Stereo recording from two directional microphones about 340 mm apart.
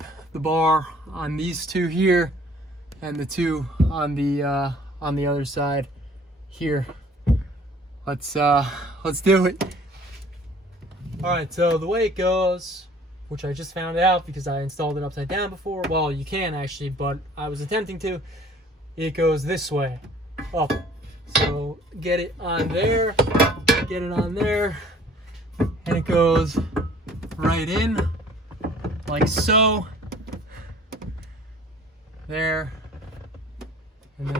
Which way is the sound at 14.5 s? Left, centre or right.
Right.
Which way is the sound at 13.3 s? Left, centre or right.
Centre.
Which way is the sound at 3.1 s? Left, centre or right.
Centre.